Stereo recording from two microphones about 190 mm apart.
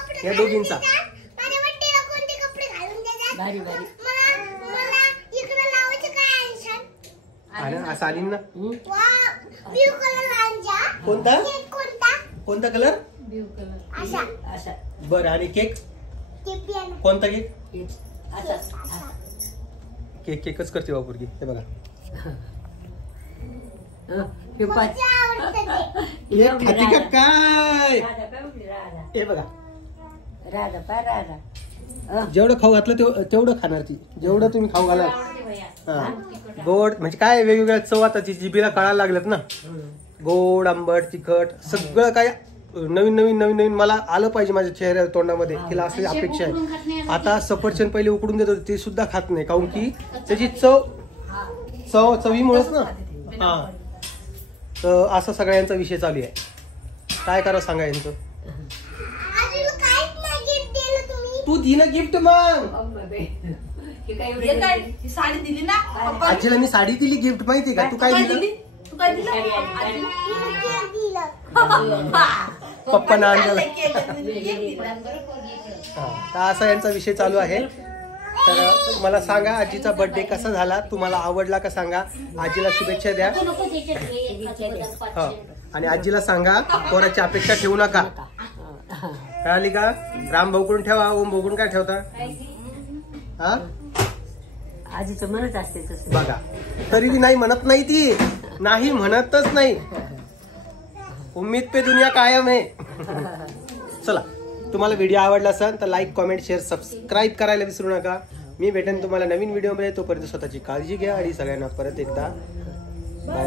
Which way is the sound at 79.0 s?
Centre (ahead or behind).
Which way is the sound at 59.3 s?
65° right (ahead or behind).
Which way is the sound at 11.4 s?
5° right (ahead or behind).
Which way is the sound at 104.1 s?
Centre (ahead or behind).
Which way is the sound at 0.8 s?
45° right (ahead or behind).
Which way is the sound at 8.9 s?
45° right (ahead or behind).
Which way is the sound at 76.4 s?
Centre (ahead or behind).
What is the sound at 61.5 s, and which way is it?
A man's voice, 30° left (ahead or behind).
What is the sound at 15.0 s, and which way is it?
Speech, 35° left (ahead or behind).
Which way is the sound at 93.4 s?
20° left (ahead or behind).